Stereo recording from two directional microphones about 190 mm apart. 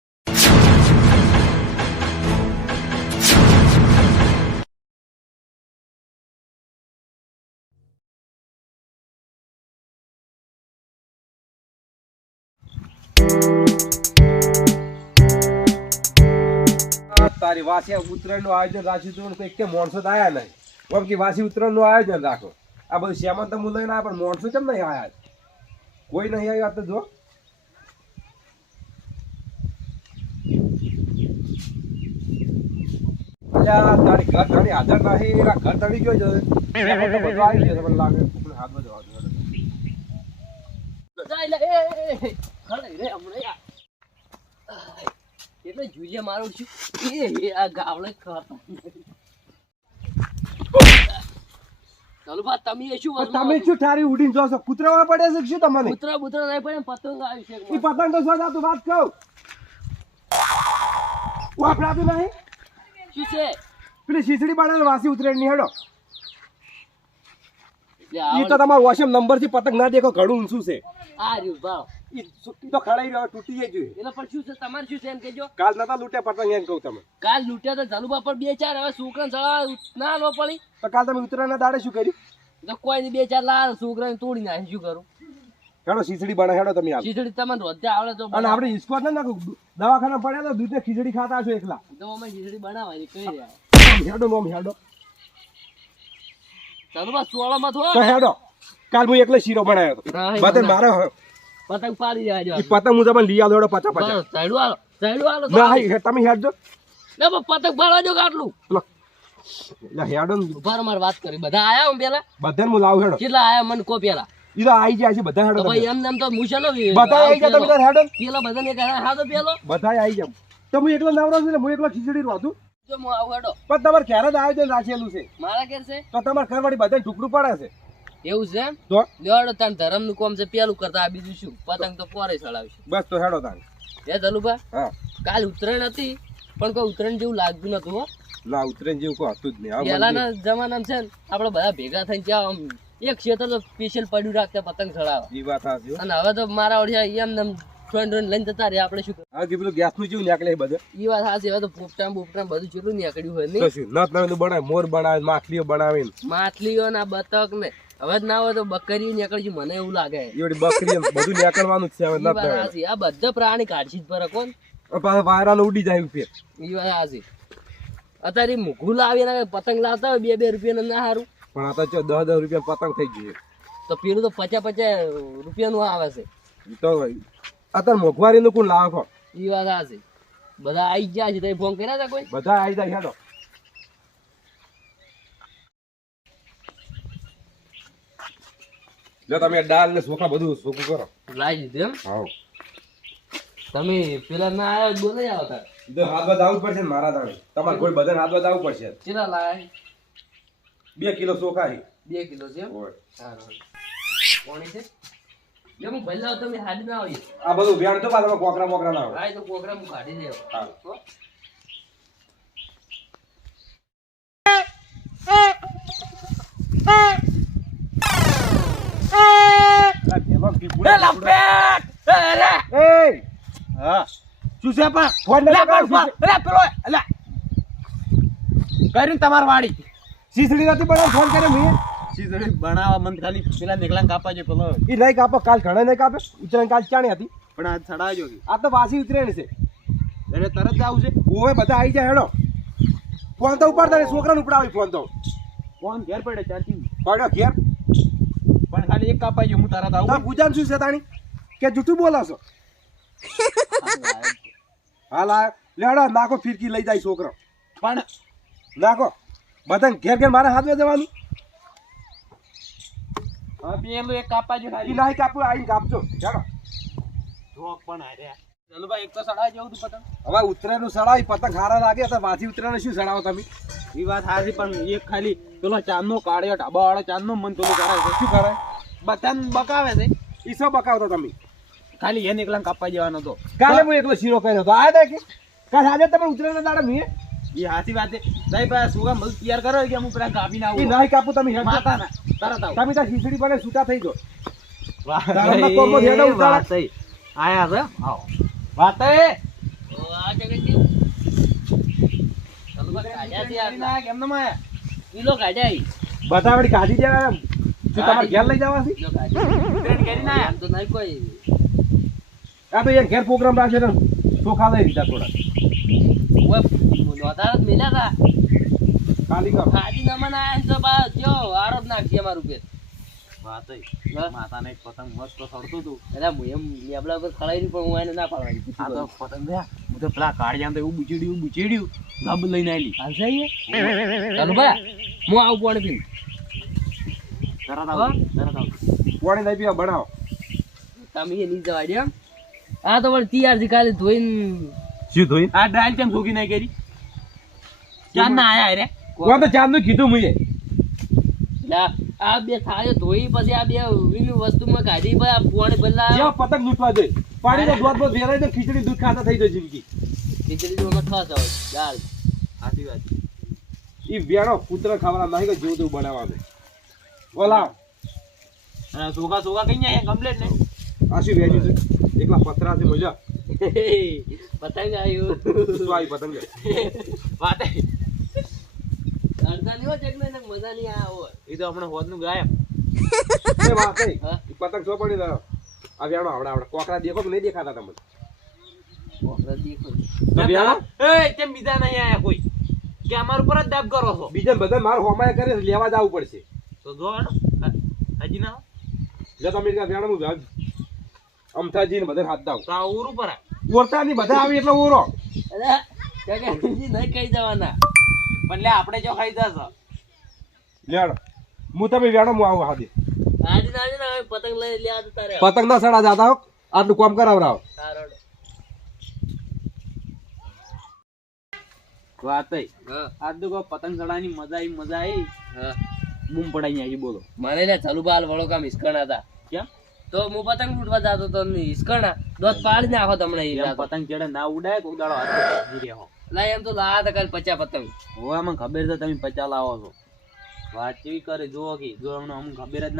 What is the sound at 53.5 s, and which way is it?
Speech, 10° right (ahead or behind).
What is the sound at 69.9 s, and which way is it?
Speech, 30° right (ahead or behind).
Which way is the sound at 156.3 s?
35° right (ahead or behind).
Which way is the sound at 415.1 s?
35° left (ahead or behind).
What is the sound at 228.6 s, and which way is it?
Speech, 5° right (ahead or behind).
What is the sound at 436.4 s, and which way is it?
Speech, 35° right (ahead or behind).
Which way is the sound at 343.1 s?
40° right (ahead or behind).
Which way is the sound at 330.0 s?
5° right (ahead or behind).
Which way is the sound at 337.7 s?
15° right (ahead or behind).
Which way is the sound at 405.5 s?
20° right (ahead or behind).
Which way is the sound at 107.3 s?
30° right (ahead or behind).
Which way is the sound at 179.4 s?
35° right (ahead or behind).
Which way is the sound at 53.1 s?
30° right (ahead or behind).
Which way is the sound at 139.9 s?
15° right (ahead or behind).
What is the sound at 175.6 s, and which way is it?
Speech, 30° right (ahead or behind).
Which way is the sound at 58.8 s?
5° right (ahead or behind).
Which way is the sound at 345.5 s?
20° right (ahead or behind).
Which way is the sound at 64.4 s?
10° right (ahead or behind).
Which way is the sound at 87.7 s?
5° right (ahead or behind).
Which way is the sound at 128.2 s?
45° right (ahead or behind).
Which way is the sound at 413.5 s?
5° left (ahead or behind).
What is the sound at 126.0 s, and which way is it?
Speech, 10° right (ahead or behind).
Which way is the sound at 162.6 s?
35° right (ahead or behind).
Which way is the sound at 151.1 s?
20° right (ahead or behind).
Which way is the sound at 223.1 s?
15° right (ahead or behind).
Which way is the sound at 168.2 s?
35° right (ahead or behind).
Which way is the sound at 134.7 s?
Centre (ahead or behind).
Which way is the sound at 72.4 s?
5° right (ahead or behind).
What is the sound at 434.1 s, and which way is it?
Speech, 20° right (ahead or behind).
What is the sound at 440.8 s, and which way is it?
Speech, 20° right (ahead or behind).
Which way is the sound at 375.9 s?
Centre (ahead or behind).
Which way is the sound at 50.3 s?
Centre (ahead or behind).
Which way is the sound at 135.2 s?
15° right (ahead or behind).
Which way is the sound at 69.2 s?
25° right (ahead or behind).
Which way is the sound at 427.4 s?
50° right (ahead or behind).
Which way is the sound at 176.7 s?
10° right (ahead or behind).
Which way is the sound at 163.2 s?
30° right (ahead or behind).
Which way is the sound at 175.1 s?
15° right (ahead or behind).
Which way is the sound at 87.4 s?
35° right (ahead or behind).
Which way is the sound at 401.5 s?
5° right (ahead or behind).